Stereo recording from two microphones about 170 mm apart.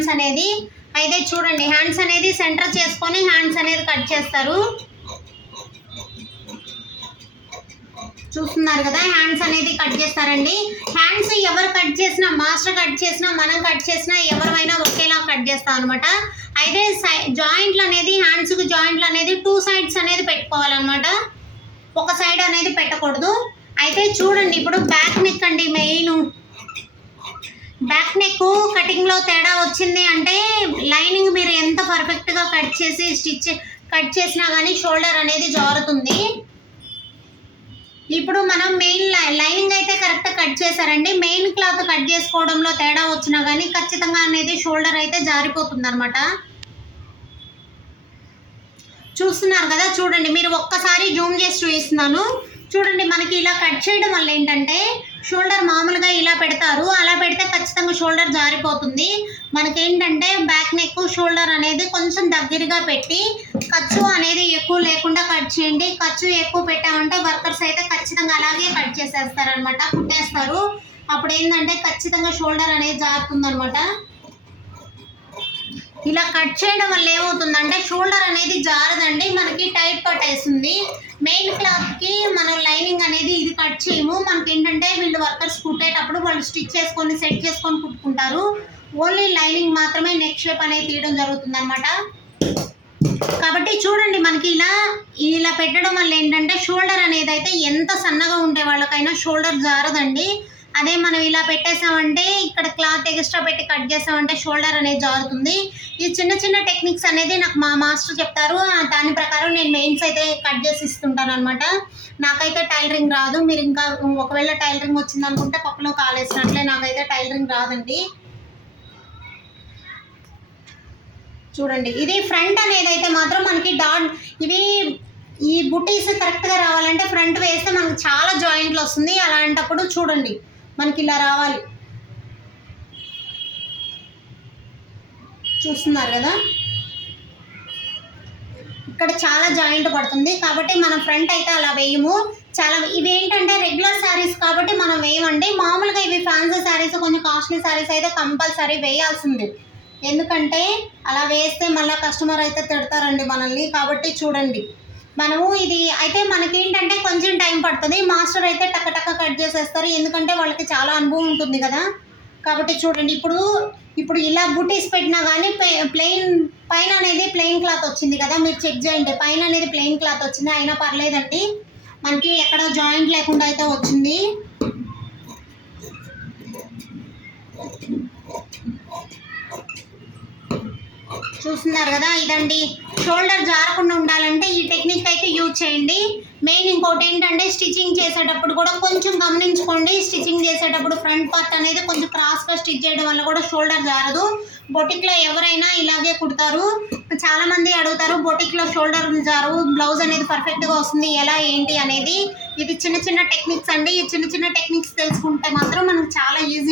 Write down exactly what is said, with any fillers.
అనేది అయితే చూడండి హ్యాండ్స్ అనేది సెంటర్ చేసుకొని హ్యాండ్స్ అనేది కట్ చేస్తారు. చూస్తున్నారు కదా హ్యాండ్స్ అనేది కట్ చేస్తారండి. హ్యాండ్స్ ఎవరు కట్ చేసినా మాస్టర్ కట్ చేసినా మనం కట్ చేసినా ఎవరైనా ఒకేలా కట్ చేస్తాం అనమాట. అయితే జాయింట్లు అనేది హ్యాండ్స్కి జాయింట్లు అనేది టూ సైడ్స్ అనేది పెట్టుకోవాలన్నమాట, ఒక సైడ్ అనేది పెట్టకూడదు. అయితే చూడండి ఇప్పుడు బ్యాక్ నెక్ అండి, మెయిన్ బ్యాక్ నెక్ కటింగ్లో తేడా వచ్చింది అంటే లైనింగ్ మీరు ఎంత పర్ఫెక్ట్గా కట్ చేసి స్టిచ్ కట్ చేసినా కానీ షోల్డర్ అనేది జారుతుంది. ఇప్పుడు మనం మెయిన్ లైనింగ్ అయితే కరెక్ట్ కట్ చేశారండి, మెయిన్ క్లాత్ కట్ చేసుకోవడంలో తేడా వచ్చినా కానీ ఖచ్చితంగా అనేది షోల్డర్ అయితే జారిపోతుంది అనమాట. చూస్తున్నారు కదా చూడండి, మీరు ఒక్కసారి జూమ్ చేసి చూపిస్తున్నాను చూడండి. మనకి ఇలా కట్ చేయడం వల్ల ఏంటంటే షోల్డర్ మామూలుగా ఇలా పెడతారు, అలా పెడితే ఖచ్చితంగా షోల్డర్ జారిపోతుంది. మనకేంటంటే బ్యాక్ నెక్ షోల్డర్ అనేది కొంచెం దగ్గరగా పెట్టి ఖర్చు అనేది ఎక్కువ లేకుండా కట్ చేయండి. ఖర్చు ఎక్కువ పెట్టామంటే వర్కర్స్ అయితే ఖచ్చితంగా అలాగే కట్ చేసేస్తారు అనమాట, కుట్టేస్తారు. అప్పుడు ఏంటంటే ఖచ్చితంగా షోల్డర్ అనేది జారుతుంది అనమాట. ఇలా కట్ చేయడం వల్ల ఏమవుతుందంటే షోల్డర్ అనేది జారదండి, మనకి టైట్ పట్టేస్తుంది. మెయిన్ క్లాత్కి మనం లైనింగ్ అనేది ఇది కట్ చేయము, మనకి ఏంటంటే వీళ్ళు వర్కర్స్ కుట్టేటప్పుడు వాళ్ళు స్టిచ్ చేసుకొని సెట్ చేసుకొని కుట్టుకుంటారు. ఓన్లీ లైనింగ్ మాత్రమే నెక్ షేప్ అనేది తీయడం జరుగుతుంది అనమాట. కాబట్టి చూడండి మనకి ఇలా ఇలా పెట్టడం వల్ల ఏంటంటే షోల్డర్ అనేది అయితే ఎంత సన్నగా ఉండే వాళ్ళకైనా షోల్డర్ జారదండి. అదే మనం ఇలా పెట్టేసామంటే ఇక్కడ క్లాత్ ఎక్స్ట్రా పెట్టి కట్ చేసామంటే షోల్డర్ అనేది జారుతుంది. ఈ చిన్న చిన్న టెక్నిక్స్ అనేది నాకు మా మాస్టర్ చెప్తారు, దాని ప్రకారం నేను మెయిన్స్ అయితే కట్ చేసి ఇస్తుంటాను అనమాట. నాకైతే టైలరింగ్ రాదు, మీరు ఇంకా ఒకవేళ టైలరింగ్ వచ్చిందనుకుంటే పక్కలో కాలేసినట్లే, నాకైతే టైలరింగ్ రాదండి. చూడండి ఇది ఫ్రంట్ అనేది అయితే మాత్రం మనకి డాట్ ఇవి ఈ బుటీస్ కరెక్ట్గా రావాలంటే ఫ్రంట్ వేస్తే మనకు చాలా జాయింట్లు వస్తుంది. అలాంటప్పుడు చూడండి మనకి ఇలా రావాలి, చూస్తున్నారు కదా ఇక్కడ చాలా జాయింట్ పడుతుంది. కాబట్టి మనం ఫ్రంట్ అయితే అలా వేయము. చాలా ఇవి ఏంటంటే రెగ్యులర్ శారీస్ కాబట్టి మనం వేయమండి. మామూలుగా ఇవి ఫ్యాన్సీ శారీస్ కొంచెం కాస్ట్లీ శారీస్ అయితే కంపల్సరీ వేయాల్సింది, ఎందుకంటే అలా వేస్తే మళ్ళీ కస్టమర్ అయితే తిడతారండి మనల్ని. కాబట్టి చూడండి మనము ఇది అయితే మనకి ఏంటంటే కొంచెం టైం పడుతుంది, మాస్టర్ అయితే టక్క టక్క కట్ చేసేస్తారు, ఎందుకంటే వాళ్ళకి చాలా అనుభవం ఉంటుంది కదా. కాబట్టి చూడండి ఇప్పుడు ఇప్పుడు ఇలా బుటీస్ పెట్టినా కానీ ప్లెయిన్ పైన అనేది ప్లెయిన్ క్లాత్ వచ్చింది కదా, మీరు చెక్ చేయండి పైన అనేది ప్లెయిన్ క్లాత్ వచ్చింది, అయినా పర్లేదండి మనకి ఎక్కడ జాయింట్ లేకుండా అయితే వచ్చింది. చూస్తున్నారు కదా ఇదండి, షోల్డర్ జారకుండా ఉండాలంటే ఈ టెక్నిక్ అయితే యూజ్ చేయండి. మెయిన్ ఇంకోటి ఏంటంటే స్టిచ్చింగ్ చేసేటప్పుడు కూడా కొంచెం గమనించుకోండి, స్టిచ్చింగ్ చేసేటప్పుడు ఫ్రంట్ పార్ట్ అనేది కొంచెం క్రాస్గా స్టిచ్ చేయడం వల్ల కూడా షోల్డర్ జారదు. బొటిక్లో ఎవరైనా ఇలాగే కుడతారు, చాలామంది అడుగుతారు బొటిక్లో షోల్డర్ జారు బ్లౌజ్ అనేది పర్ఫెక్ట్గా వస్తుంది ఎలా ఏంటి అనేది. ఇది చిన్న చిన్న టెక్నిక్స్ అండి, ఈ చిన్న చిన్న టెక్నిక్స్ తెలుసుకుంటే మాత్రం మనకు చాలా ఈజీ.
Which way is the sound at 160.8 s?
15° left (ahead or behind).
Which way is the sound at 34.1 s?
5° left (ahead or behind).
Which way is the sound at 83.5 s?
25° right (ahead or behind).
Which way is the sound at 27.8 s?
5° right (ahead or behind).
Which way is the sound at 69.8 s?
25° right (ahead or behind).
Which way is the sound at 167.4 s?
15° left (ahead or behind).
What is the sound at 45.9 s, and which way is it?
Speech, centre (ahead or behind).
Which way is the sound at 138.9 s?
15° left (ahead or behind).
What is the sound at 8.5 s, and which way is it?
A woman's voice, 10° right (ahead or behind).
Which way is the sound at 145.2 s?
Centre (ahead or behind).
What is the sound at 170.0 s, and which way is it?
Speech, 15° left (ahead or behind).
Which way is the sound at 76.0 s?
10° right (ahead or behind).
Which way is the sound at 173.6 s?
35° left (ahead or behind).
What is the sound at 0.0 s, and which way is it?
A woman's voice, 10° left (ahead or behind).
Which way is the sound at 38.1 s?
Centre (ahead or behind).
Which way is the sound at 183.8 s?
10° left (ahead or behind).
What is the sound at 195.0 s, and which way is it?
Speech, 35° left (ahead or behind).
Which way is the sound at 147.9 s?
5° left (ahead or behind).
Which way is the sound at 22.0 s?
5° right (ahead or behind).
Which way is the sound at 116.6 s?
20° right (ahead or behind).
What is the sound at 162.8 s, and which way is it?
A woman's voice, 35° left (ahead or behind).